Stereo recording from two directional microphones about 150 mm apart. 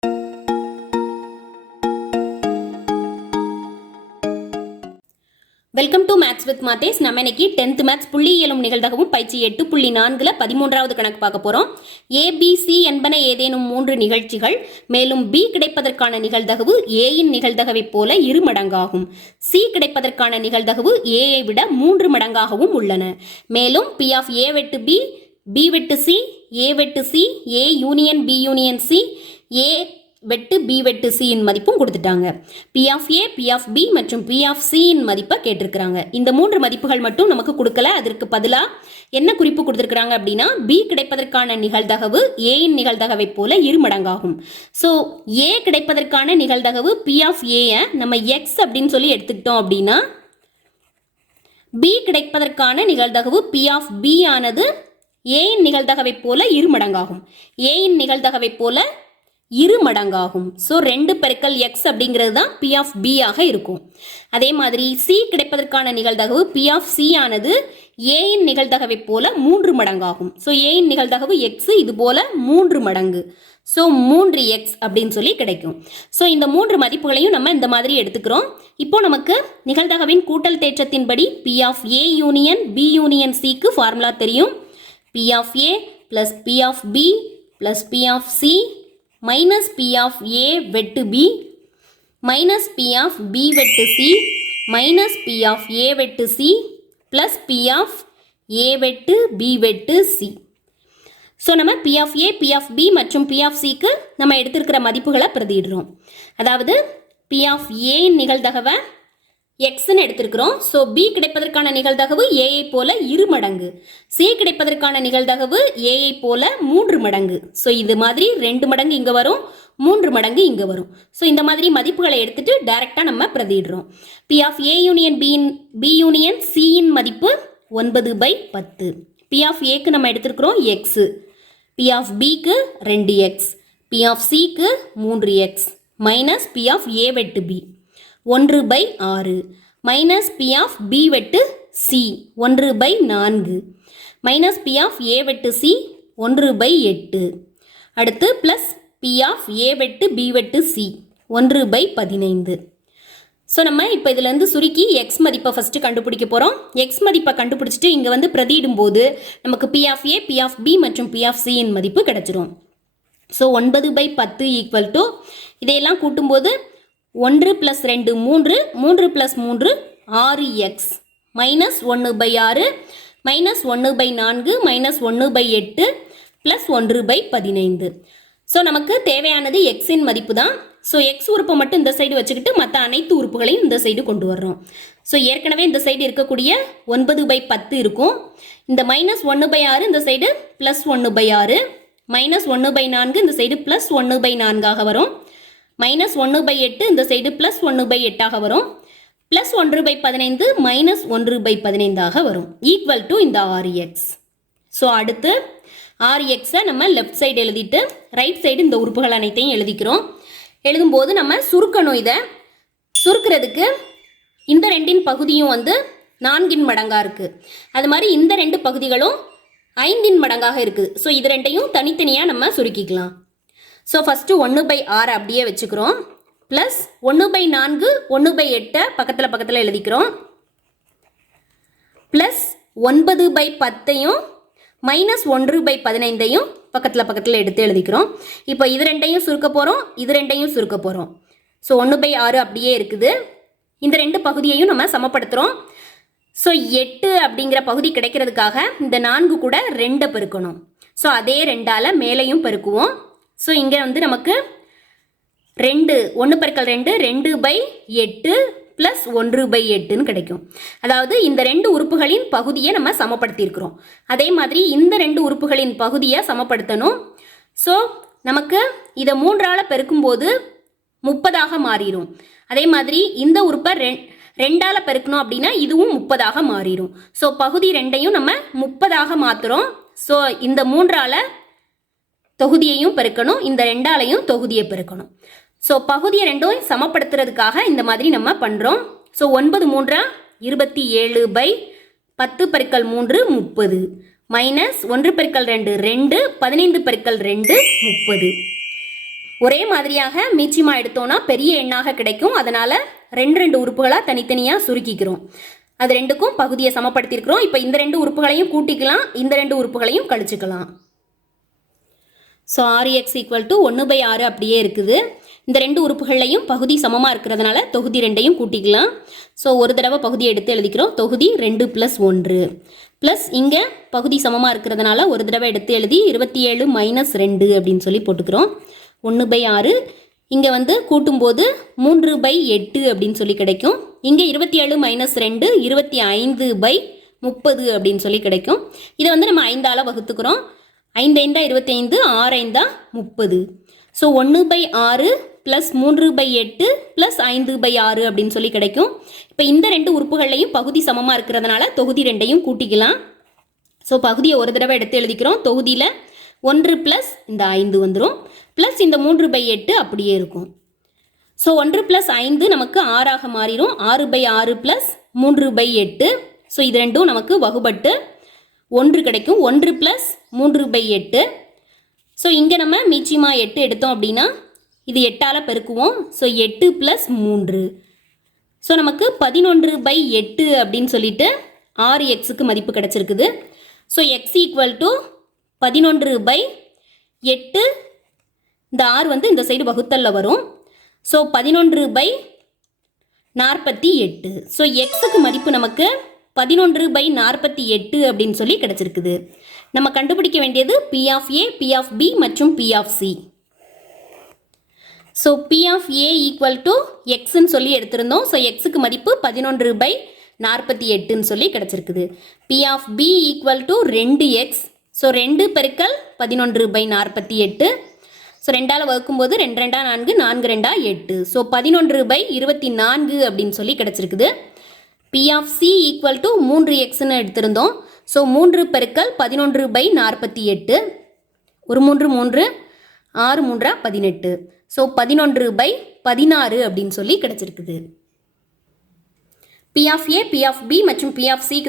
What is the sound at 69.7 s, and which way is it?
A woman's voice, 45° left (ahead or behind).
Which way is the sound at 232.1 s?
20° left (ahead or behind).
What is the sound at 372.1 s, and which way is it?
A woman's voice, 35° left (ahead or behind).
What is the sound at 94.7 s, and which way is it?
A woman's voice, 30° left (ahead or behind).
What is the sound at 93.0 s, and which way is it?
Speech, 30° left (ahead or behind).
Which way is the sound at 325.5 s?
40° left (ahead or behind).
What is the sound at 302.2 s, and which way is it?
Speech, 15° left (ahead or behind).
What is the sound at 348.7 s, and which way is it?
A woman's voice, 40° left (ahead or behind).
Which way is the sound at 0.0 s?
5° left (ahead or behind).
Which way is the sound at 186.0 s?
45° left (ahead or behind).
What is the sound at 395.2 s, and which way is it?
A woman's voice, 40° left (ahead or behind).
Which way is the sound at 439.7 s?
20° left (ahead or behind).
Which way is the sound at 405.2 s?
30° left (ahead or behind).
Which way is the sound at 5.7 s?
40° left (ahead or behind).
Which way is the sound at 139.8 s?
40° left (ahead or behind).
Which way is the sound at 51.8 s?
40° left (ahead or behind).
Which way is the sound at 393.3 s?
40° left (ahead or behind).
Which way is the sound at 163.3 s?
45° left (ahead or behind).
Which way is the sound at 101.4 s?
45° left (ahead or behind).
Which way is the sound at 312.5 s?
45° left (ahead or behind).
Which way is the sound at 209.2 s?
40° left (ahead or behind).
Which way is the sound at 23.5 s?
35° left (ahead or behind).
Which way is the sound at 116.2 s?
40° left (ahead or behind).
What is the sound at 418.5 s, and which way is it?
A woman's voice, 35° left (ahead or behind).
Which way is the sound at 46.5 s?
45° left (ahead or behind).